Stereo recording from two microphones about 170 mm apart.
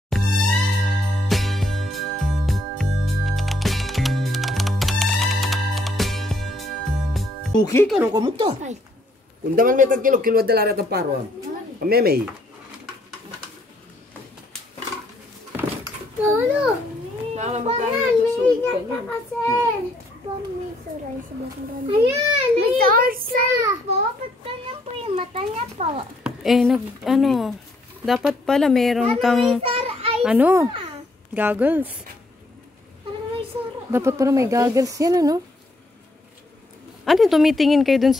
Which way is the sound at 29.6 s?
35° right (ahead or behind).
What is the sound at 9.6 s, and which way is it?
Speech, 55° right (ahead or behind).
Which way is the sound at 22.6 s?
60° right (ahead or behind).